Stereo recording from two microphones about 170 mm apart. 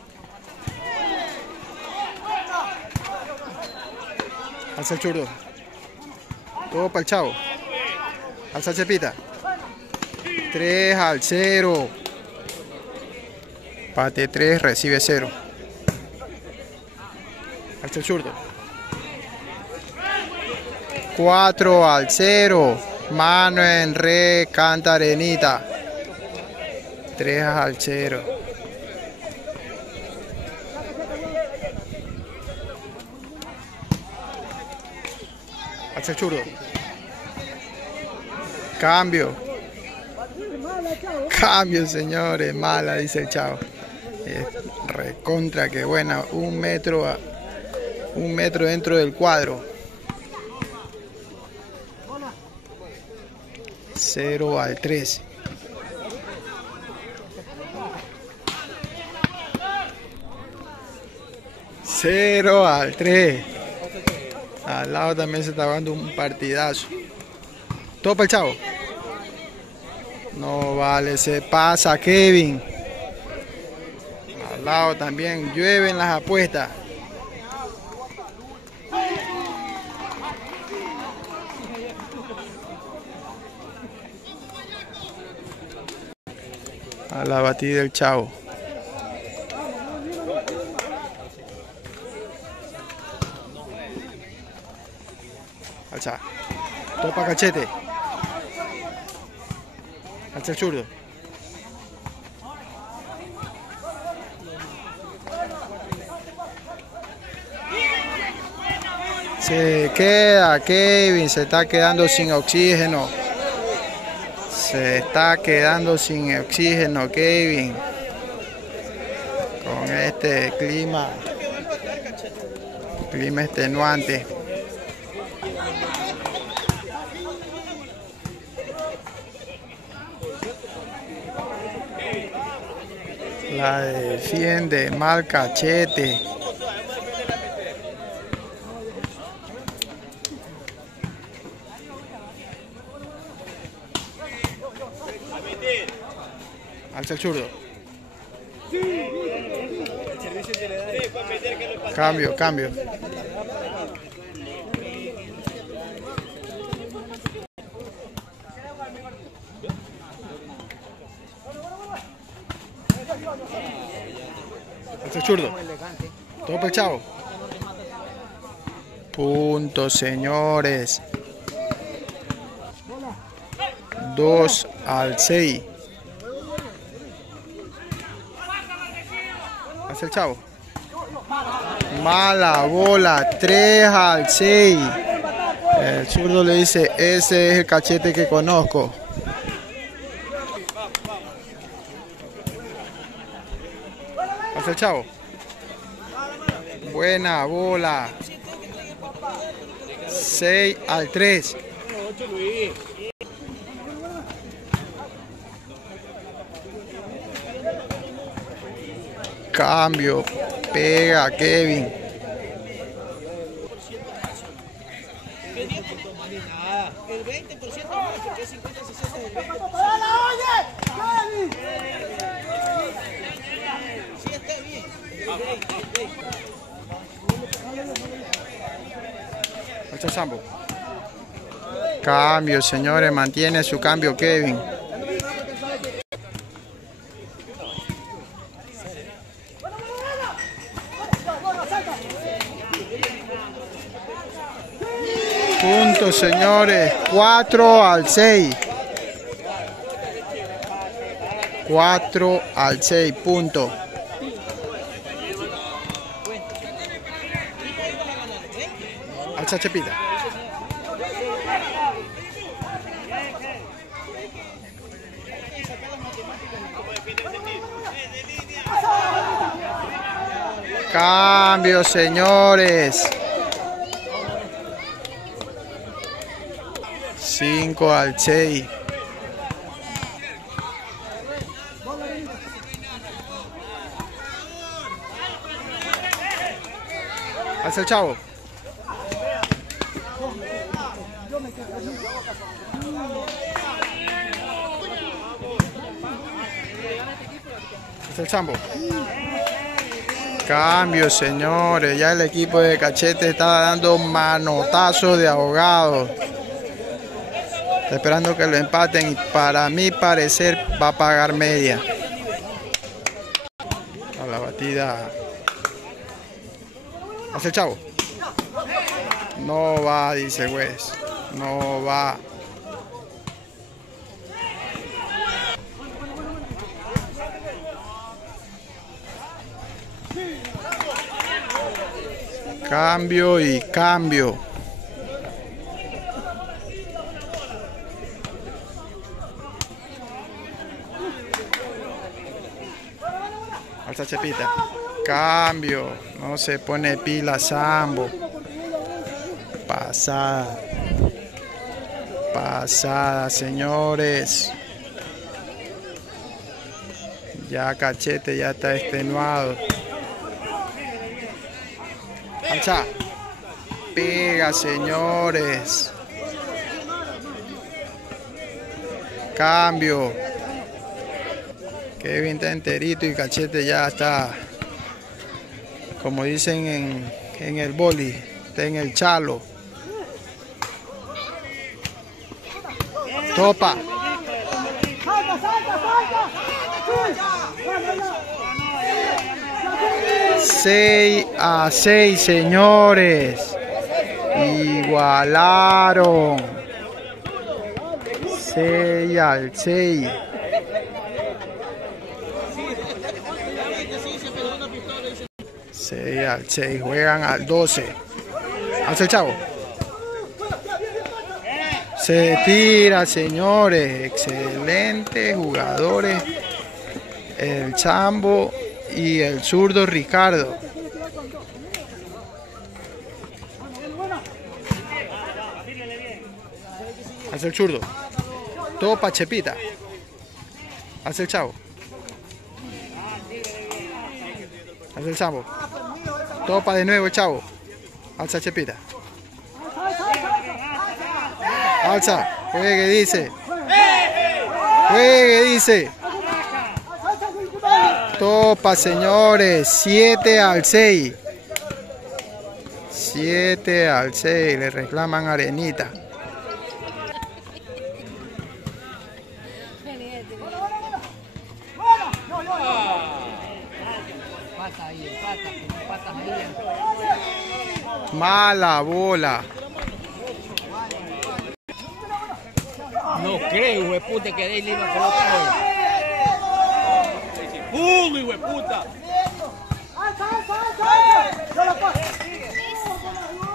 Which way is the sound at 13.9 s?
5° left (ahead or behind).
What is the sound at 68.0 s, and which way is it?
A man's voice, centre (ahead or behind).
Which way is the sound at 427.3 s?
Centre (ahead or behind).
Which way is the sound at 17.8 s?
Centre (ahead or behind).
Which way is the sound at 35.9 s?
Centre (ahead or behind).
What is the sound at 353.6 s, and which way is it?
Speech, 20° right (ahead or behind).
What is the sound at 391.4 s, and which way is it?
Speech, 5° right (ahead or behind).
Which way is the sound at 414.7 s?
5° right (ahead or behind).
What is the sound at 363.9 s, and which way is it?
Speech, 10° right (ahead or behind).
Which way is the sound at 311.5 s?
15° left (ahead or behind).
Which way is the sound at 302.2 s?
30° right (ahead or behind).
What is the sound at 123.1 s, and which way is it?
Speech, 15° right (ahead or behind).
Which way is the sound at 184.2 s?
10° right (ahead or behind).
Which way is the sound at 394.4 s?
15° right (ahead or behind).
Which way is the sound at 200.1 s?
10° right (ahead or behind).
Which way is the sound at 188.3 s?
45° right (ahead or behind).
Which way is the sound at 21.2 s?
5° left (ahead or behind).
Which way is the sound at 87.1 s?
10° left (ahead or behind).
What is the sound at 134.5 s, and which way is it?
Speech, 15° right (ahead or behind).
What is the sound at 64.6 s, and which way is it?
A man's voice, 10° right (ahead or behind).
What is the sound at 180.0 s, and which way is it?
Speech, 15° right (ahead or behind).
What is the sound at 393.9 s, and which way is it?
Chatter, 35° left (ahead or behind).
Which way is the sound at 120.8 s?
40° right (ahead or behind).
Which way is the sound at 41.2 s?
Centre (ahead or behind).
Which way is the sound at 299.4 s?
25° left (ahead or behind).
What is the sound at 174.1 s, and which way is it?
Speech, 15° right (ahead or behind).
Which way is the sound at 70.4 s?
5° left (ahead or behind).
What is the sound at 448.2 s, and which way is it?
Speech, 5° right (ahead or behind).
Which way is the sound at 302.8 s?
10° right (ahead or behind).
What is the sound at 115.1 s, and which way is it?
Speech, 10° right (ahead or behind).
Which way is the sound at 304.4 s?
5° left (ahead or behind).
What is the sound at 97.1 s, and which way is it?
Speech, centre (ahead or behind).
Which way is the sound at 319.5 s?
10° right (ahead or behind).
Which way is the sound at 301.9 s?
15° right (ahead or behind).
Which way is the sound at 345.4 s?
10° right (ahead or behind).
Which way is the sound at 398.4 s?
15° right (ahead or behind).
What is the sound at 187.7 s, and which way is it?
Speech, 35° right (ahead or behind).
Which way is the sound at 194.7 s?
5° right (ahead or behind).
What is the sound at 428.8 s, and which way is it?
A man's voice, 5° right (ahead or behind).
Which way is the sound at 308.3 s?
10° right (ahead or behind).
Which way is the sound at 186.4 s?
20° right (ahead or behind).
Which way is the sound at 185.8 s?
40° right (ahead or behind).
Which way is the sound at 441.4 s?
Centre (ahead or behind).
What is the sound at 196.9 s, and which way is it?
Speech, 5° right (ahead or behind).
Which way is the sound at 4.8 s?
Centre (ahead or behind).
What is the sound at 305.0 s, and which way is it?
Speech, 10° right (ahead or behind).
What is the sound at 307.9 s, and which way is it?
Speech, centre (ahead or behind).